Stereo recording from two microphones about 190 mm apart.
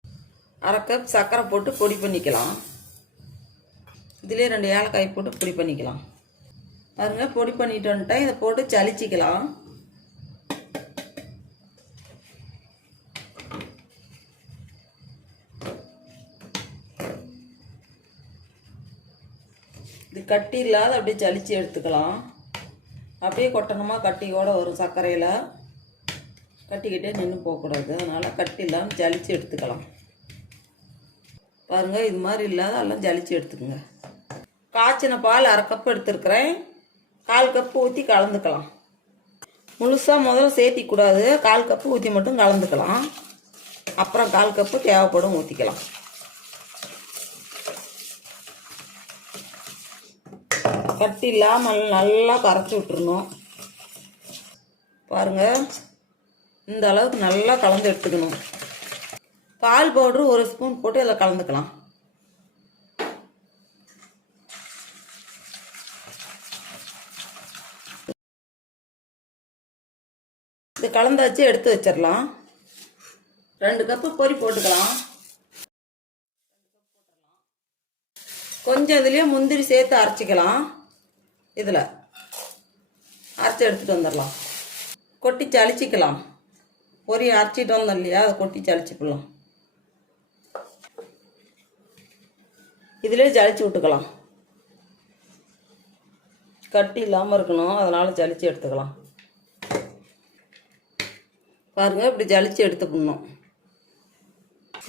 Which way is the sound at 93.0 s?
35° left (ahead or behind).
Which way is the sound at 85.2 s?
55° left (ahead or behind).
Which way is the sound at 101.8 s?
45° left (ahead or behind).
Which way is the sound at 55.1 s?
40° left (ahead or behind).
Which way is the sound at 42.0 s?
40° left (ahead or behind).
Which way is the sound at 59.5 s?
45° left (ahead or behind).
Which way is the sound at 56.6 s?
45° left (ahead or behind).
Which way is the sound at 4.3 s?
50° left (ahead or behind).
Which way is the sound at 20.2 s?
40° left (ahead or behind).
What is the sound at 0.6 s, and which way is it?
Speech, 45° left (ahead or behind).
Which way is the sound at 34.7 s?
40° left (ahead or behind).